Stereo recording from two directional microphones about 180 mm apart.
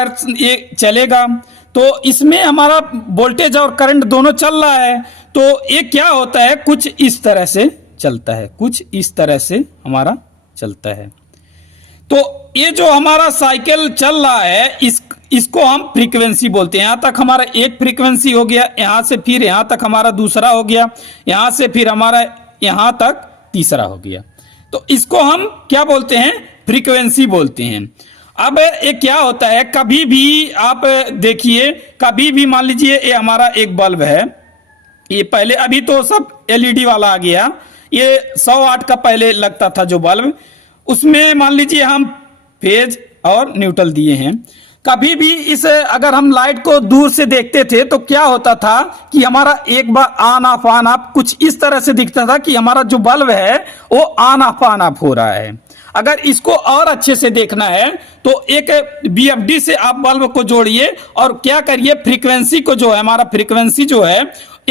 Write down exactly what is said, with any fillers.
ये चलेगा तो इसमें हमारा वोल्टेज और करंट दोनों चल रहा है, तो ये क्या होता है, कुछ इस तरह से चलता है, कुछ इस तरह से हमारा चलता है। तो ये जो हमारा साइकिल चल रहा है इस इसको हम फ्रीक्वेंसी बोलते हैं। यहाँ तक हमारा एक फ्रीक्वेंसी हो गया, यहाँ से फिर यहाँ तक हमारा दूसरा हो गया, यहाँ से फिर हमारा यहाँ तक तीसरा हो गया, तो इसको हम क्या बोलते हैं, फ्रीक्वेंसी बोलते हैं। अब ये क्या होता है, कभी भी आप देखिए, कभी भी मान लीजिए ये हमारा एक बल्ब है, ये पहले अभी तो सब एलईडी वाला आ गया, ये सौ वाट का पहले लगता था जो बल्ब, उसमें मान लीजिए हम फेज और न्यूट्रल दिए हैं। कभी भी इस अगर हम लाइट को दूर से देखते थे तो क्या होता था कि हमारा एक बार ऑन ऑफ ऑन ऑफ कुछ इस तरह से दिखता था कि हमारा जो बल्ब है वो ऑन ऑफ ऑन ऑफ हो रहा है। अगर इसको और अच्छे से देखना है तो एक बीएफडी से आप बल्ब को जोड़िए और क्या करिए, फ्रीक्वेंसी को जो है हमारा फ्रीक्वेंसी जो है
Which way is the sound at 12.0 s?
35° left (ahead or behind).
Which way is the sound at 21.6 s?
35° left (ahead or behind).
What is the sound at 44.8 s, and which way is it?
A man's voice, 25° left (ahead or behind).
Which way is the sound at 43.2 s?
40° left (ahead or behind).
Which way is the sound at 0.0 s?
35° left (ahead or behind).